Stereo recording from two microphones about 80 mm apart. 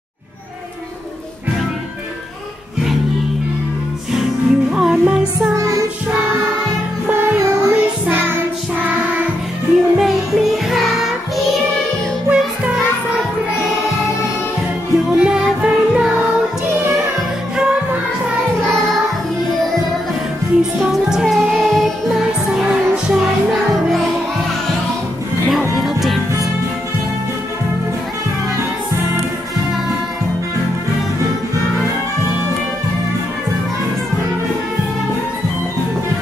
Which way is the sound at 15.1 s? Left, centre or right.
Centre.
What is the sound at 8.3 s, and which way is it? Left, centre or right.
Child singing, right.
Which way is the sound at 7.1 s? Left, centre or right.
Right.